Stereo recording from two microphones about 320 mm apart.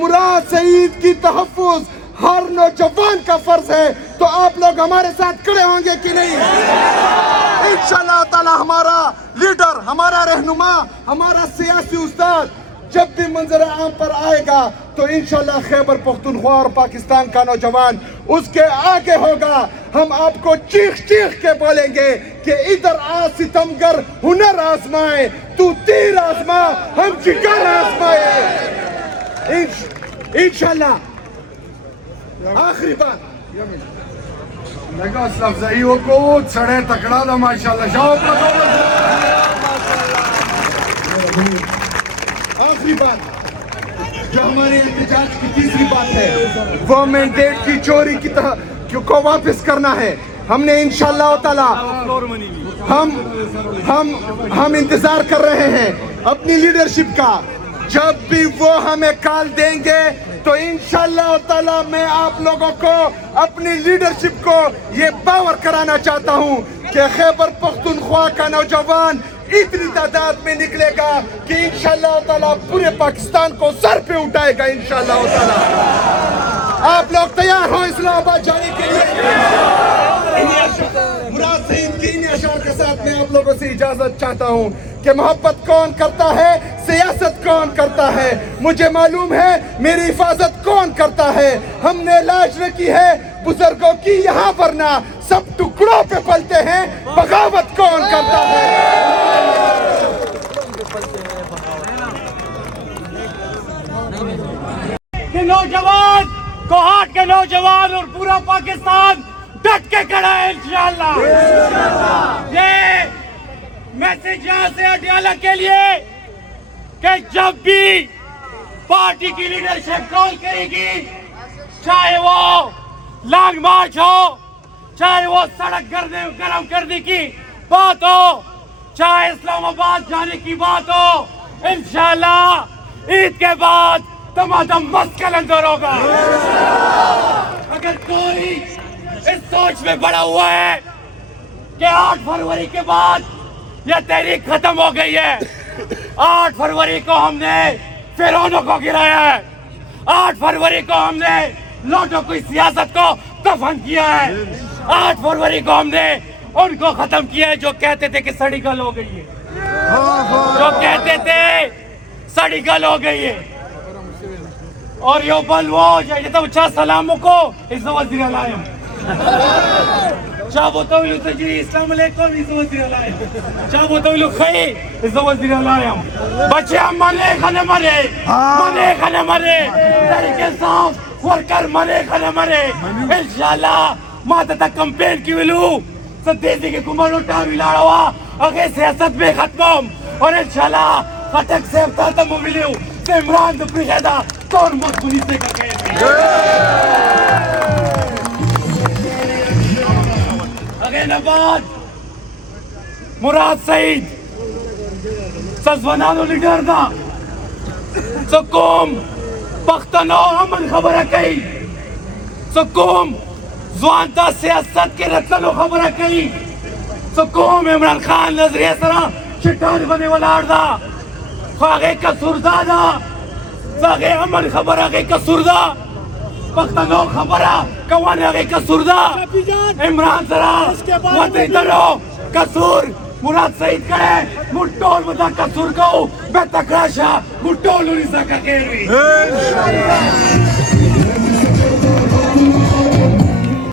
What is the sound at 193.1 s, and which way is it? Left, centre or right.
Speech, centre.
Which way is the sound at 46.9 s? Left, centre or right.
Centre.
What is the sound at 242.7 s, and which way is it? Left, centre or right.
Music, centre.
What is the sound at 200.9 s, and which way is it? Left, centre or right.
Speech, right.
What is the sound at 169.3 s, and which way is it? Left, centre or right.
Speech, centre.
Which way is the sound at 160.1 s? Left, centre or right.
Centre.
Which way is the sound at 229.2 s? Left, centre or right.
Centre.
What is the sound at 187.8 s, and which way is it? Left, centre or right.
Speech, centre.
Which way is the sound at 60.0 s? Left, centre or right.
Centre.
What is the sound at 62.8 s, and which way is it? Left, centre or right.
A man's voice, centre.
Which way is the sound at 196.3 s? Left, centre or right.
Right.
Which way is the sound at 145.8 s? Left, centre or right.
Right.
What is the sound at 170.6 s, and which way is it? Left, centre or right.
A man's voice, centre.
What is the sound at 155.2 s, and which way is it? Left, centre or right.
A man's voice, centre.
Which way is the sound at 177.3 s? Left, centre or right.
Centre.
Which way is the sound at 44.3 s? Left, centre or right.
Left.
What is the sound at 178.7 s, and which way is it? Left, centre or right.
Speech, centre.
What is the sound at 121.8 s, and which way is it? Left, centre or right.
Speech, centre.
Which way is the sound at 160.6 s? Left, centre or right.
Centre.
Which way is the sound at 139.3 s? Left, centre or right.
Right.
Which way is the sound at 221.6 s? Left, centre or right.
Centre.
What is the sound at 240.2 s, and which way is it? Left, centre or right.
Music, left.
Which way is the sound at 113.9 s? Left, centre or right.
Right.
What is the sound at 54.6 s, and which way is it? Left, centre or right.
A man's voice, centre.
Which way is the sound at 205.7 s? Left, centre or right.
Centre.